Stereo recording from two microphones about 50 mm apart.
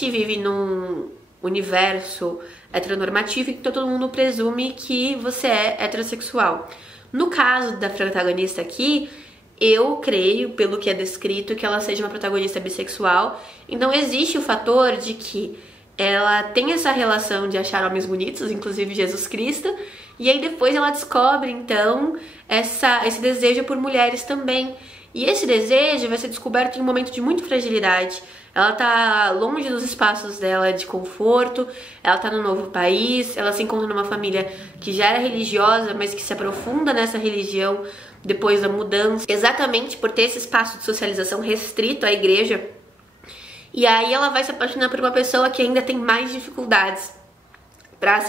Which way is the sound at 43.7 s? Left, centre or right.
Right.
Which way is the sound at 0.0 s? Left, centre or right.
Right.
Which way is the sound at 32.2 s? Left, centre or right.
Right.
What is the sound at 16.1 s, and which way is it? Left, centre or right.
A woman's voice, right.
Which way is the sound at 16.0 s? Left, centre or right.
Right.